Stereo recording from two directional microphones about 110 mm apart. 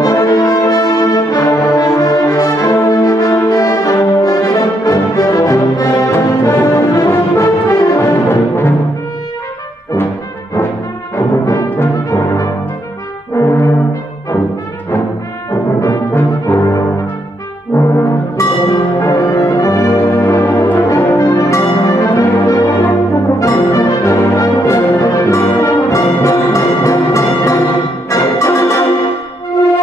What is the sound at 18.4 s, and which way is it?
Brass instrument, 30° left (ahead or behind).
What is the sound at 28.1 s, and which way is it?
Music, 30° left (ahead or behind).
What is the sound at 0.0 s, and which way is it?
Brass instrument, 30° left (ahead or behind).